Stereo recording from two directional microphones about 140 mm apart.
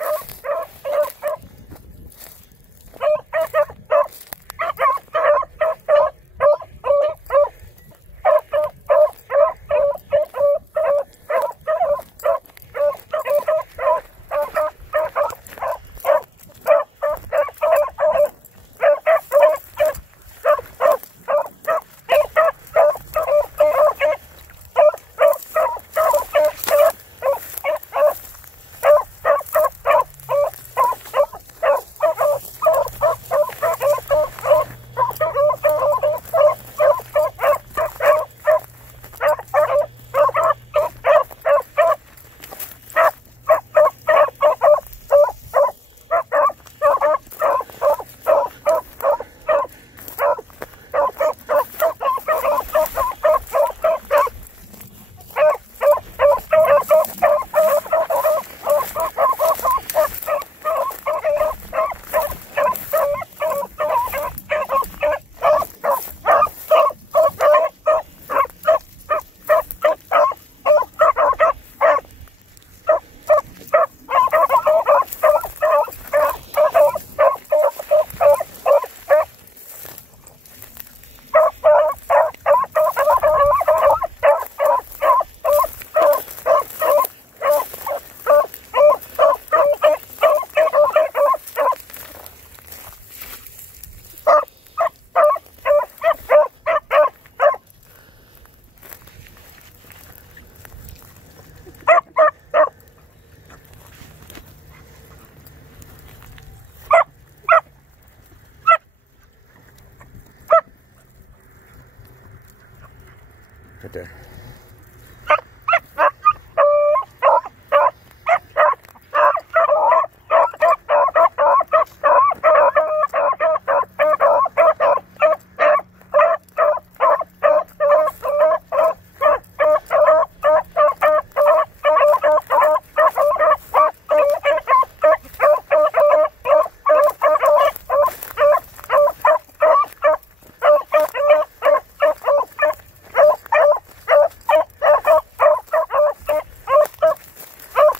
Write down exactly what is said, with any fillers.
Right there.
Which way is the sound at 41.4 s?
Centre (ahead or behind).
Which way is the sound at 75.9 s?
5° left (ahead or behind).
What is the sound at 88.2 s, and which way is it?
Dog, 20° left (ahead or behind).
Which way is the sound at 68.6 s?
15° right (ahead or behind).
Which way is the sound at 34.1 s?
25° left (ahead or behind).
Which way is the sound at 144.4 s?
5° left (ahead or behind).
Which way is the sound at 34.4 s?
30° left (ahead or behind).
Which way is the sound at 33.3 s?
15° left (ahead or behind).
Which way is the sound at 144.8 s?
20° left (ahead or behind).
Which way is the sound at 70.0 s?
20° left (ahead or behind).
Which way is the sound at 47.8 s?
15° right (ahead or behind).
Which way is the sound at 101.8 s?
15° left (ahead or behind).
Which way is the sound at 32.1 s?
25° left (ahead or behind).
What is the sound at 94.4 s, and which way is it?
Dog, 5° left (ahead or behind).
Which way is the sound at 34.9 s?
25° left (ahead or behind).